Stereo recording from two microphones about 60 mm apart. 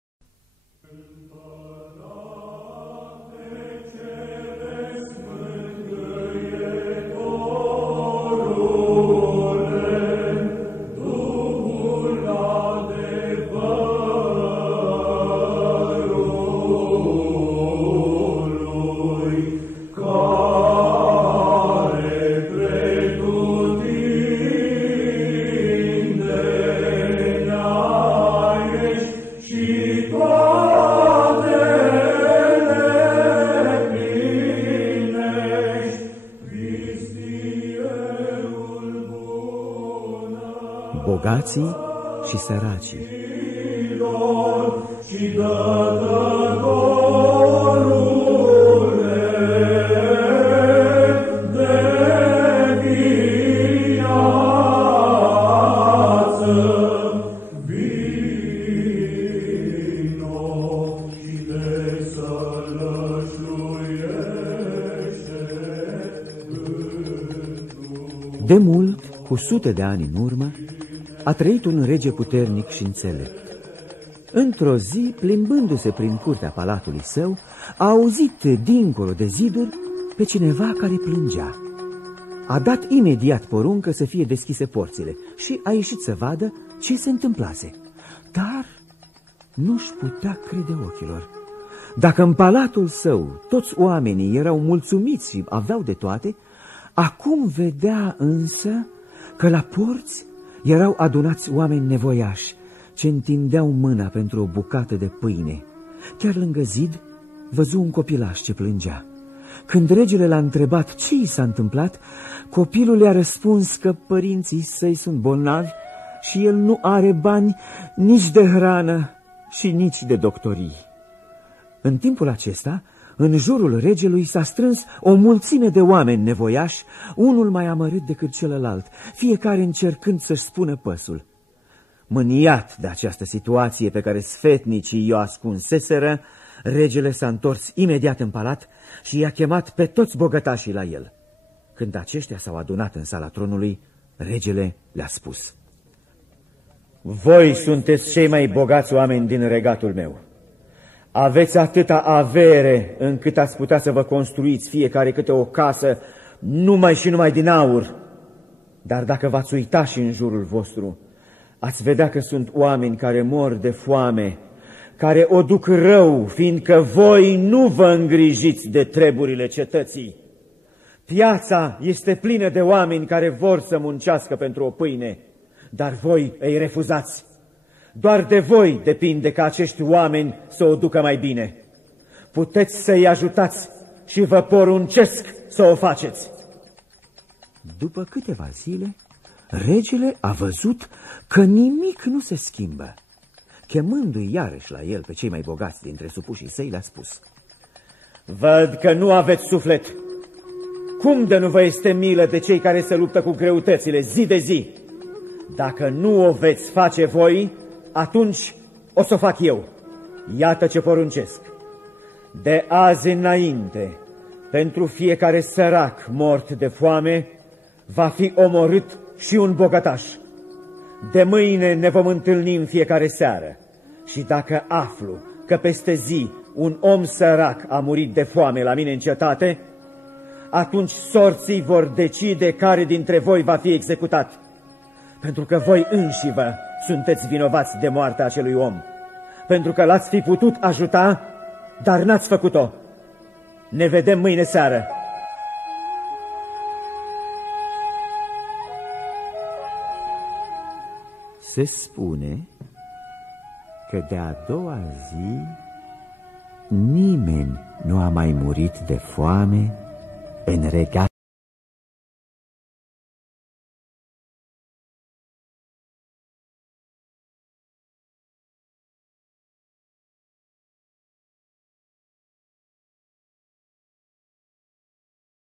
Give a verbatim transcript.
Bogații și săracii. De mult, cu sute de ani în urmă, a trăit un rege puternic și înțelept. Într-o zi, plimbându-se prin curtea palatului său, a auzit dincolo de ziduri pe cineva care plângea. A dat imediat poruncă să fie deschise porțile și a ieșit să vadă ce se întâmplase. Dar nu-și putea crede ochilor. Dacă în palatul său toți oamenii erau mulțumiți și aveau de toate, acum vedea însă că la porți erau adunați oameni nevoiași ce întindeau mâna pentru o bucată de pâine. Chiar lângă zid văzu un copilaș ce plângea. Când regele l-a întrebat ce i s-a întâmplat, copilul i-a răspuns că părinții săi sunt bolnavi și el nu are bani nici de hrană și nici de doctorii. În timpul acesta, în jurul regelui s-a strâns o mulțime de oameni nevoiași, unul mai amărât decât celălalt, fiecare încercând să-și spună păsul. Mâniat de această situație pe care sfetnicii i-o ascunseseră, regele s-a întors imediat în palat și i-a chemat pe toți bogătașii la el. Când aceștia s-au adunat în sala tronului, regele le-a spus: Voi sunteți cei mai bogați oameni din regatul meu. Aveți atâta avere încât ați putea să vă construiți fiecare câte o casă numai și numai din aur. Dar dacă v-ați uita și în jurul vostru, ați vedea că sunt oameni care mor de foame, care o duc rău, fiindcă voi nu vă îngrijiți de treburile cetății. Piața este plină de oameni care vor să muncească pentru o pâine, dar voi îi refuzați. Doar de voi depinde ca acești oameni să o ducă mai bine. Puteți să-i ajutați și vă poruncesc să o faceți. După câteva zile, regele a văzut că nimic nu se schimbă. Chemându-i iarăși la el pe cei mai bogați dintre supușii săi, le-a spus: Văd că nu aveți suflet. Cum de nu vă este milă de cei care se luptă cu greutățile zi de zi? Dacă nu o veți face voi, atunci o să o fac eu. Iată ce poruncesc. De azi înainte, pentru fiecare sărac mort de foame, va fi omorât și un bogătaș. De mâine ne vom întâlni în fiecare seară și dacă aflu că peste zi un om sărac a murit de foame la mine în cetate, atunci sorții vor decide care dintre voi va fi executat, pentru că voi înșivă sunteți vinovați de moartea acelui om, pentru că l-ați fi putut ajuta, dar n-ați făcut-o. Ne vedem mâine seară. Se spune că de-a doua zi nimeni nu a mai murit de foame în regat.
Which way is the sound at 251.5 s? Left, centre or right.
Right.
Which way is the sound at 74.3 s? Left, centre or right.
Right.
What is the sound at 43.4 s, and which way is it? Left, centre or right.
Chant, right.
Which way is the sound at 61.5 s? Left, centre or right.
Right.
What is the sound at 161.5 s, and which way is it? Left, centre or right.
A man's voice, right.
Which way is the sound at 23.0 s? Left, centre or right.
Right.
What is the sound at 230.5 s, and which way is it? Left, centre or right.
Speech, right.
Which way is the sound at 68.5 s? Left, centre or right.
Right.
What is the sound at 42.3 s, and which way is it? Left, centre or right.
Speech, right.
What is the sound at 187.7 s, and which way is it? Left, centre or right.
Speech, right.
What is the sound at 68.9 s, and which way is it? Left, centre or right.
Speech, right.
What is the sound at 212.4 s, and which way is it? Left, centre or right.
A man's voice, right.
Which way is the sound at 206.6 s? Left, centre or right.
Right.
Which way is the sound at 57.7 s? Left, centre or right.
Right.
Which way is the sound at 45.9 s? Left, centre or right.
Right.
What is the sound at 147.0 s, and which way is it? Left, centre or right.
A man's voice, right.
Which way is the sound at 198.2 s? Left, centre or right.
Right.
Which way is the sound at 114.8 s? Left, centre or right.
Right.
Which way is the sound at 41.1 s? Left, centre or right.
Right.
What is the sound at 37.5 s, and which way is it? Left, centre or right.
Chant, right.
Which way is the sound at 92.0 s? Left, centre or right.
Right.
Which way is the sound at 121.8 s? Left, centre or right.
Right.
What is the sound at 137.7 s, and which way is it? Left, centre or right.
A man's voice, right.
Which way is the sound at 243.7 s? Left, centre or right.
Right.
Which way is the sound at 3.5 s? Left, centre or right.
Right.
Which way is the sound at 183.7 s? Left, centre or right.
Right.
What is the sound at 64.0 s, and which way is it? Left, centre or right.
Music, right.